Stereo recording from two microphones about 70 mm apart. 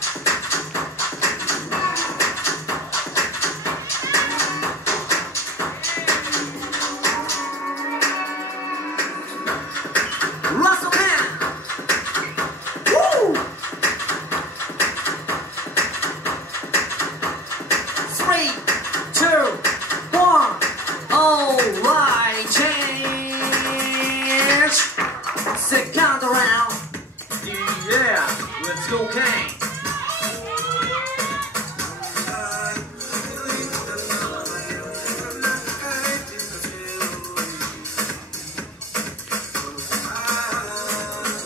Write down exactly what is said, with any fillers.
Second round, yeah, let's go, gang.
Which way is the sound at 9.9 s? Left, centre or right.
Centre.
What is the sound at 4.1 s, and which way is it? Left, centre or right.
Music, left.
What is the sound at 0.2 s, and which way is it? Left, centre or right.
Music, left.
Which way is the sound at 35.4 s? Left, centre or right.
Centre.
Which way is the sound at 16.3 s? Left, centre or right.
Left.